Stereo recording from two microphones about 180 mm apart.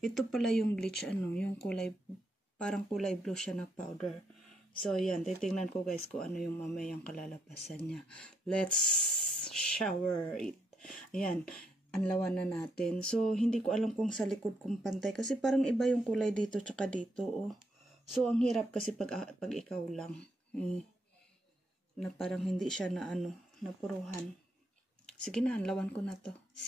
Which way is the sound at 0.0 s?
Centre (ahead or behind).